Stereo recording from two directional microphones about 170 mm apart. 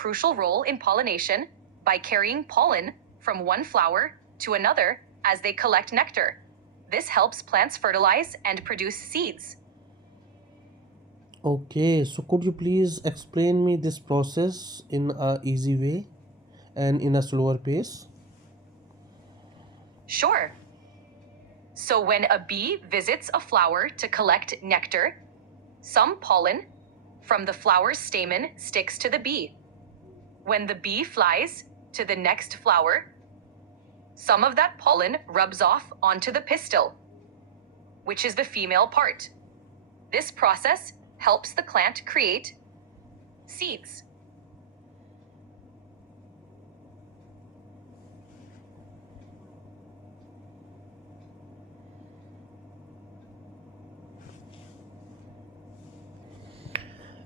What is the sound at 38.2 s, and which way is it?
A woman's voice, 60° right (ahead or behind).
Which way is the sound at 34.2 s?
60° right (ahead or behind).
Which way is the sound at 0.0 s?
60° right (ahead or behind).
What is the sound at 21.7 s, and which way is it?
A woman's voice, 60° right (ahead or behind).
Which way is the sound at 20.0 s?
60° right (ahead or behind).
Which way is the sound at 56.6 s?
35° right (ahead or behind).